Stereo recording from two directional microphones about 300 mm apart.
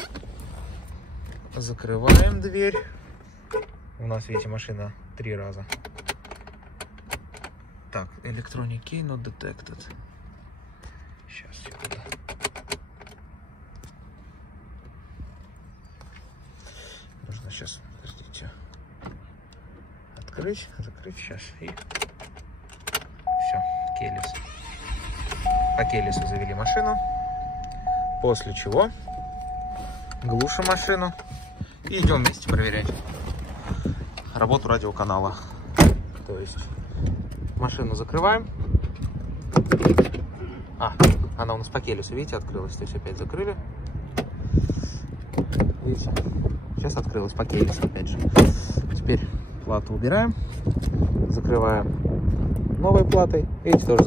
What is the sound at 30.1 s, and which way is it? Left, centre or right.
Speech, centre.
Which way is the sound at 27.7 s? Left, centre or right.
Centre.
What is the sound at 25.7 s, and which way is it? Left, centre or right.
Speech, centre.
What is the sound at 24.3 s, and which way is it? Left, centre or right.
Vehicle, left.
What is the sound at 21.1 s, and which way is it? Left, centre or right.
Speech, centre.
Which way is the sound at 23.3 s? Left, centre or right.
Centre.